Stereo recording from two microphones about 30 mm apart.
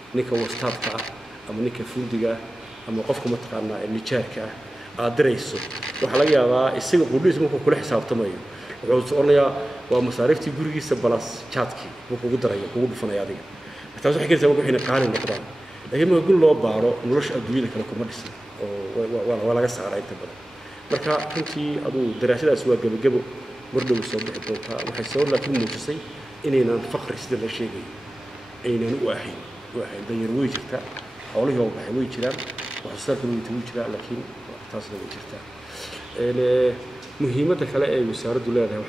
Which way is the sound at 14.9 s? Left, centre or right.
Left.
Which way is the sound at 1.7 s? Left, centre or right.
Centre.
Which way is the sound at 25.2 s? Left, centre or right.
Left.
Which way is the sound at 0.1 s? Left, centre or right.
Centre.